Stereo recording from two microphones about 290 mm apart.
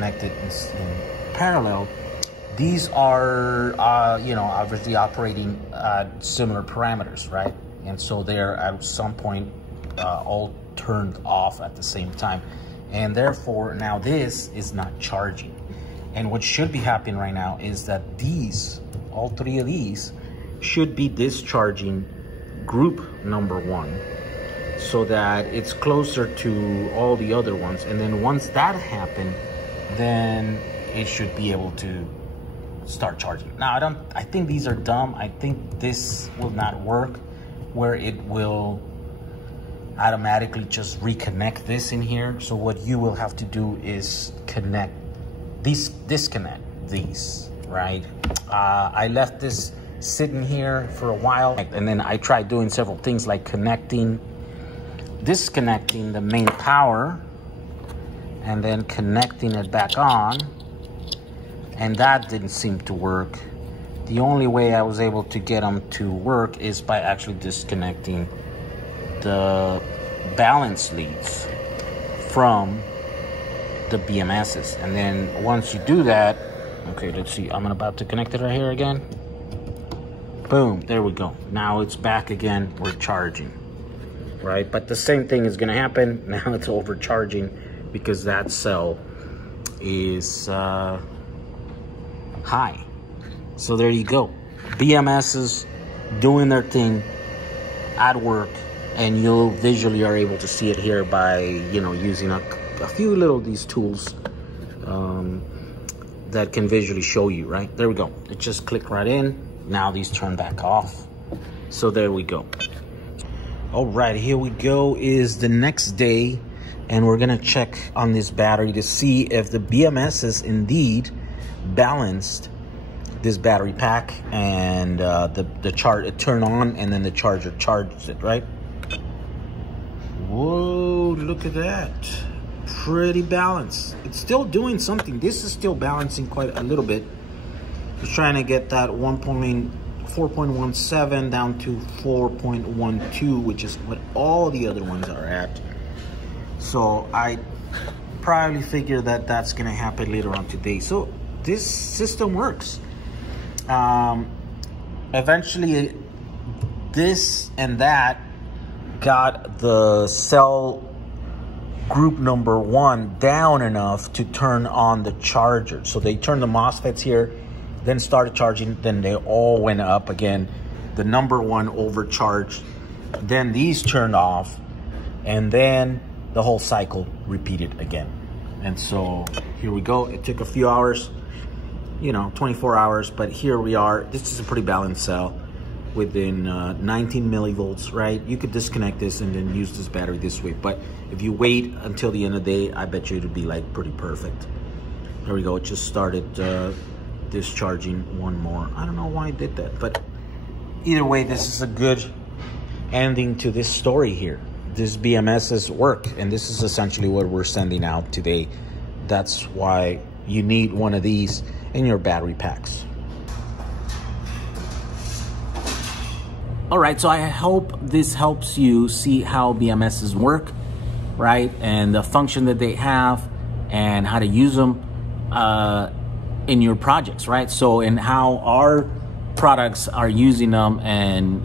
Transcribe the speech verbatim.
connected in, in parallel. These are, uh, you know, obviously operating at similar parameters, right? And so they're at some point uh, all turned off at the same time. And therefore, now this is not charging. And what should be happening right now is that these, all three of these, should be discharging group number one, so that it's closer to all the other ones. And then once that happened, then it should be able to start charging. Now, I don't, I think these are dumb. I think this will not work, where it will automatically just reconnect this in here. So what you will have to do is connect these, disconnect these, right? Uh, I left this sitting here for a while, and then I tried doing several things like connecting, disconnecting the main power, and then connecting it back on, and that didn't seem to work. The only way I was able to get them to work is by actually disconnecting the balance leads from the B M Ss. And then once you do that, okay, let's see, I'm about to connect it right here again. Boom, there we go. Now it's back again, we're charging, right? But the same thing is gonna happen. Now it's overcharging because that cell is uh, high. So there you go. B M Ss doing their thing at work, and you'll visually are able to see it here by, you know, using a, a few little of these tools um, that can visually show you, right? There we go. It just clicked right in. Now these turn back off. So there we go. All right, here we go. Is the next day, and we're gonna check on this battery to see if the B M S is indeed balanced this battery pack, and uh, the, the charge, it turned on, and then the charger charges it, right? Whoa, look at that. Pretty balanced. It's still doing something. This is still balancing quite a little bit. It's trying to get that four point one seven down to four point one two, which is what all the other ones are at. So I probably figure that that's gonna happen later on today. So this system works. Um, eventually this and that got the cell group number one down enough to turn on the charger. So they turned the MOSFETs here, then started charging, then they all went up again. The number one overcharged, then these turned off, and then the whole cycle repeated again. And so here we go. It took a few hours, you know, twenty-four hours, but here we are. This is a pretty balanced cell within uh, nineteen millivolts, right? You could disconnect this and then use this battery this way. But if you wait until the end of the day, I bet you it'll be like pretty perfect. There we go. It just started uh, discharging one more. I don't know why I did that, but either way, this is a good ending to this story here. This B M S's work, and this is essentially what we're sending out today. That's why you need one of these in your battery packs. All right, so I hope this helps you see how B M S's work, right? And the function that they have and how to use them uh, in your projects, right? So, and how our products are using them and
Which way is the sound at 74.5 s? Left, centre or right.
Left.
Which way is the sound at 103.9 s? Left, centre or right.
Centre.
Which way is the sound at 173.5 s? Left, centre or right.
Centre.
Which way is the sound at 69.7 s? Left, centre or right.
Left.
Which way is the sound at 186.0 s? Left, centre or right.
Centre.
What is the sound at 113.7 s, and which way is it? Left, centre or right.
Speech, centre.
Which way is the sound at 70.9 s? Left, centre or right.
Left.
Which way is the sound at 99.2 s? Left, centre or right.
Centre.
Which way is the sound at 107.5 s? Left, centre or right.
Centre.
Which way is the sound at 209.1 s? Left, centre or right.
Centre.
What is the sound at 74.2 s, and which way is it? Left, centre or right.
Speech, centre.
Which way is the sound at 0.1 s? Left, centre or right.
Left.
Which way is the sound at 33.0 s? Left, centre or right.
Centre.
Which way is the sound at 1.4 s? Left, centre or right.
Centre.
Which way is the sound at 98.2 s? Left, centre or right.
Left.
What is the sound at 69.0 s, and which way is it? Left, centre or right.
Mantra, left.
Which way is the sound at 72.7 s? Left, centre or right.
Left.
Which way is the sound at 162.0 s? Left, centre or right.
Centre.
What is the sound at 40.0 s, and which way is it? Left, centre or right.
A man's voice, centre.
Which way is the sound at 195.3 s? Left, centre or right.
Centre.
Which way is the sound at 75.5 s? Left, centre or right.
Centre.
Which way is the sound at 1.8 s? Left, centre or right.
Left.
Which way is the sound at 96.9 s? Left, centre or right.
Left.